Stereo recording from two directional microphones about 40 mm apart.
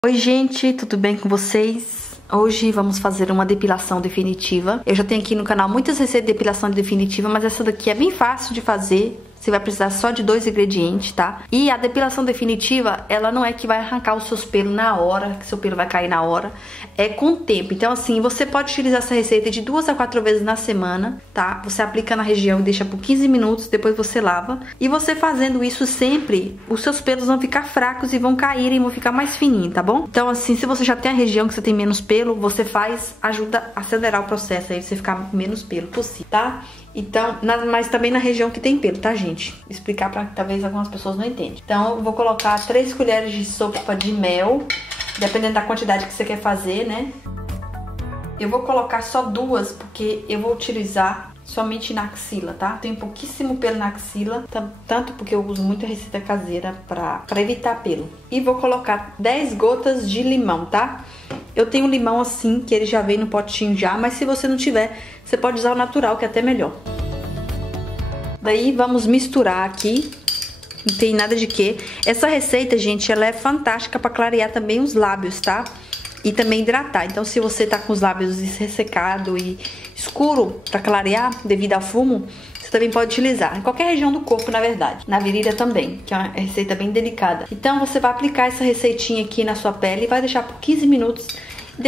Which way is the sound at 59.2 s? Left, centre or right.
Centre.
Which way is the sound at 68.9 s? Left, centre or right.
Centre.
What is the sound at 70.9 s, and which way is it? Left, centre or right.
A woman's voice, centre.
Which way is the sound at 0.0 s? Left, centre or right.
Centre.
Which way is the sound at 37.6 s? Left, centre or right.
Left.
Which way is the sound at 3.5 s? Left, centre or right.
Left.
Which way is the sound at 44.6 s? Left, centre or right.
Left.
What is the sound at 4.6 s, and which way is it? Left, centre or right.
A woman's voice, centre.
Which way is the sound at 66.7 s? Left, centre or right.
Centre.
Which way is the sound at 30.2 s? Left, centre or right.
Left.